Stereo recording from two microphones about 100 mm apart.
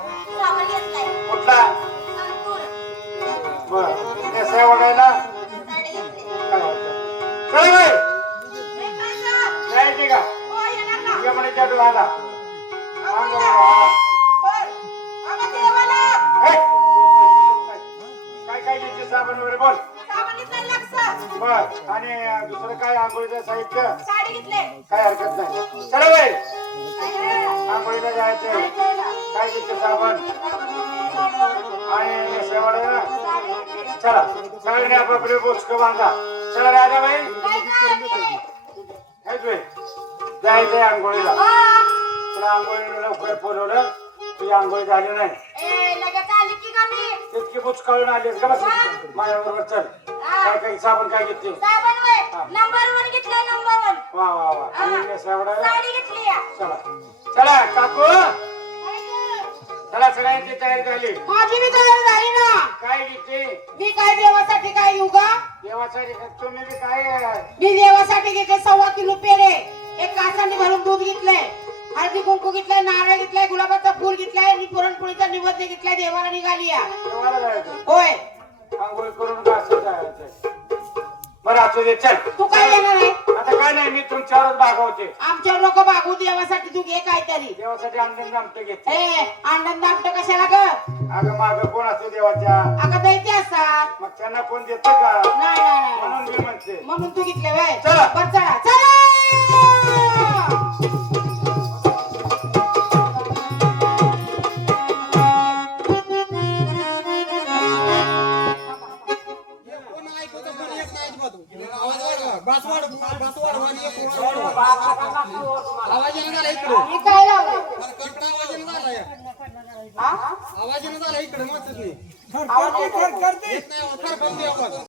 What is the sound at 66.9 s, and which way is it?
Speech, 35° left (ahead or behind).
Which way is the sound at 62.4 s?
35° left (ahead or behind).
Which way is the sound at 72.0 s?
35° left (ahead or behind).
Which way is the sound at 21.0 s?
35° left (ahead or behind).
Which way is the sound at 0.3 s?
35° left (ahead or behind).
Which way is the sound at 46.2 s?
35° left (ahead or behind).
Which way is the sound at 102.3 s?
35° left (ahead or behind).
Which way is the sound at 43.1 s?
35° left (ahead or behind).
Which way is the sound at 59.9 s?
35° left (ahead or behind).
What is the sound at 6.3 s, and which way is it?
Music, 35° left (ahead or behind).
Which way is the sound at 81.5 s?
35° left (ahead or behind).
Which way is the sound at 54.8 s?
35° left (ahead or behind).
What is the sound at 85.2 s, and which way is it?
Music, 35° left (ahead or behind).